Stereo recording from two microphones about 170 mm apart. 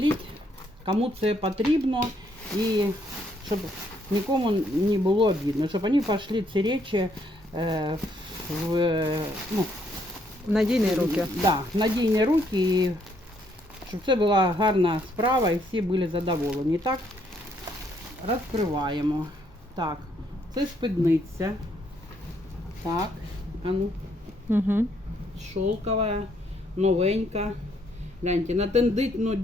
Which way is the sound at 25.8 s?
40° right (ahead or behind).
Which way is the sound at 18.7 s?
25° right (ahead or behind).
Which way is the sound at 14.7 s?
30° right (ahead or behind).